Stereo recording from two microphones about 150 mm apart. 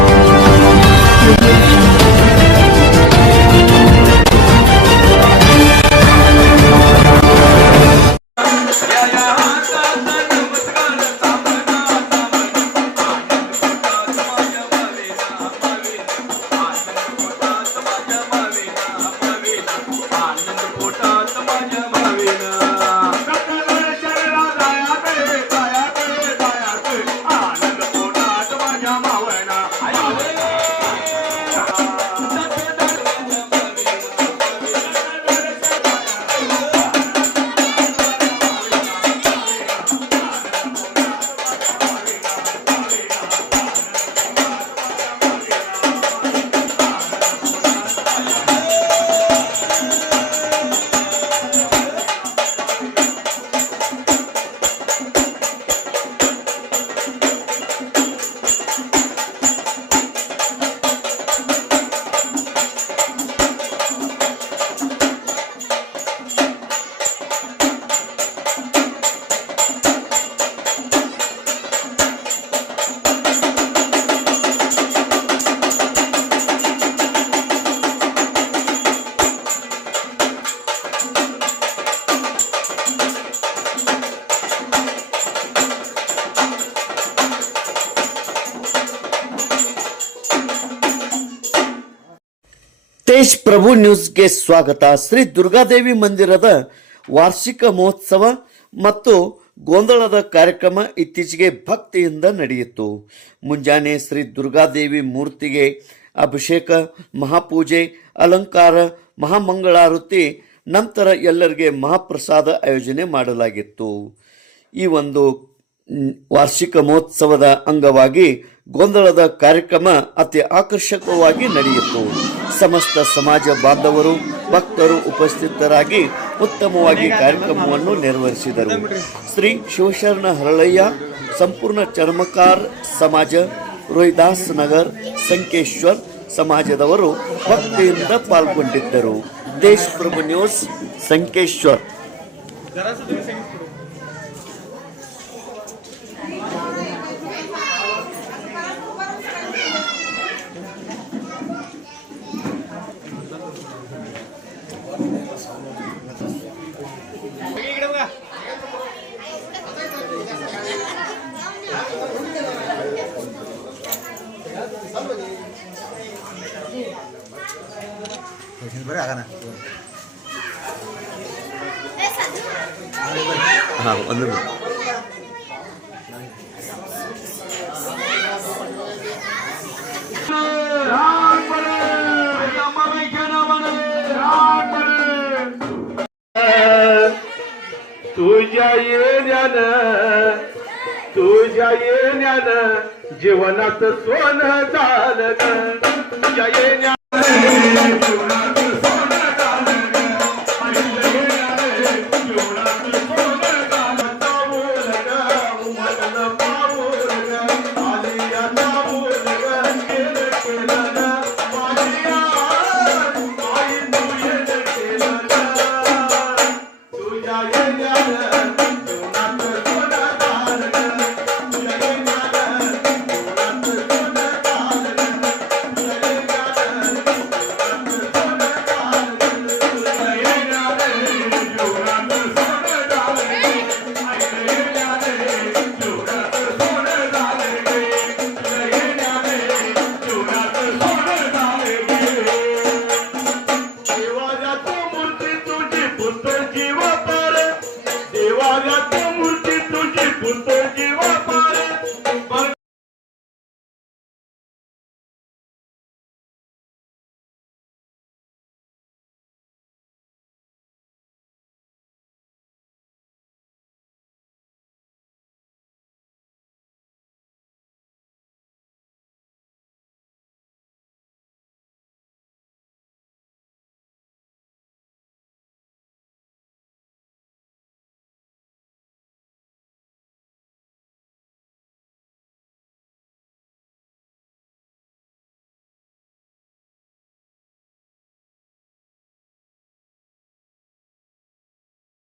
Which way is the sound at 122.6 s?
55° right (ahead or behind).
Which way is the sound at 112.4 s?
60° right (ahead or behind).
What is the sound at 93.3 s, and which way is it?
Speech, 55° right (ahead or behind).